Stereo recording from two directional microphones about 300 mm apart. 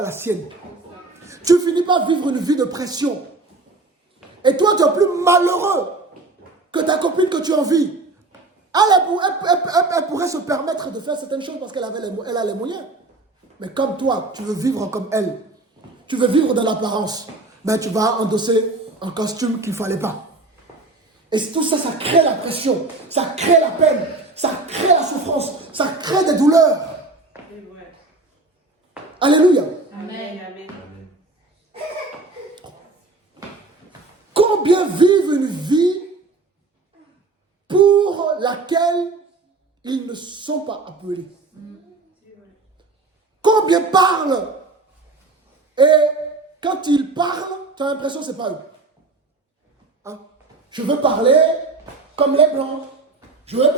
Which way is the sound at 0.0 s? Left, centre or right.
Centre.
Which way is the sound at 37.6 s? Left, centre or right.
Centre.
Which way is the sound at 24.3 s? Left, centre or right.
Right.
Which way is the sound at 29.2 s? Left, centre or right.
Centre.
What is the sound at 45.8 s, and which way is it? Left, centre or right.
Speech, centre.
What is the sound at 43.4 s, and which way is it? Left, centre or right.
A man's voice, centre.